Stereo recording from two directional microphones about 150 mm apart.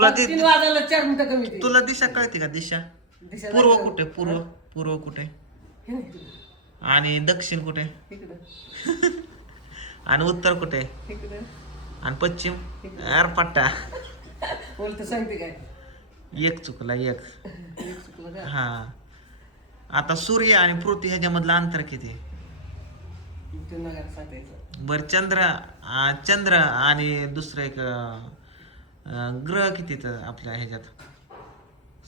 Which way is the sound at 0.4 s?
5° right (ahead or behind).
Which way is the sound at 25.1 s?
45° right (ahead or behind).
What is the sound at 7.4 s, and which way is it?
Speech, 60° right (ahead or behind).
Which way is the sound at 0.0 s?
20° right (ahead or behind).